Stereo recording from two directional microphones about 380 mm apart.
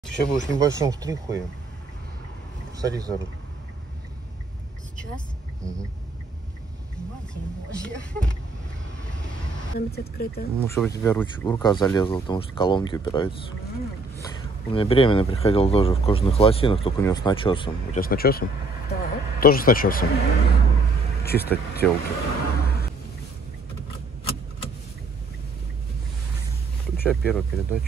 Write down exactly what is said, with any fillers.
Сейчас будешь небольшим штрихуем. Садись за руль. Сейчас? Угу. Матерь Божья. Она быть открыта. Ну, чтобы у тебя руч... рука залезла, потому что колонки упираются. У меня беременная приходила тоже в кожаных лосинах, только у нее с начесом. У тебя с начесом? Да. Тоже с начесом? Mm-hmm. Чисто телки. Включай первую передачу.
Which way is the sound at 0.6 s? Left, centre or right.
Centre.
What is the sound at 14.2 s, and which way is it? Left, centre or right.
Speech, centre.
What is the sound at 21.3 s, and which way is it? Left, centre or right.
Speech, left.